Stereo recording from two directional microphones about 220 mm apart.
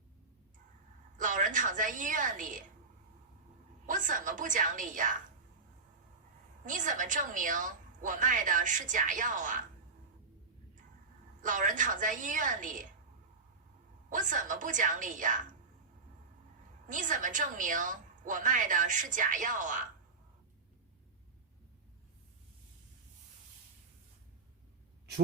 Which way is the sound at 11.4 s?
35° right (ahead or behind).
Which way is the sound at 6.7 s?
35° right (ahead or behind).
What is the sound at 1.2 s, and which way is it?
A woman's voice, 35° right (ahead or behind).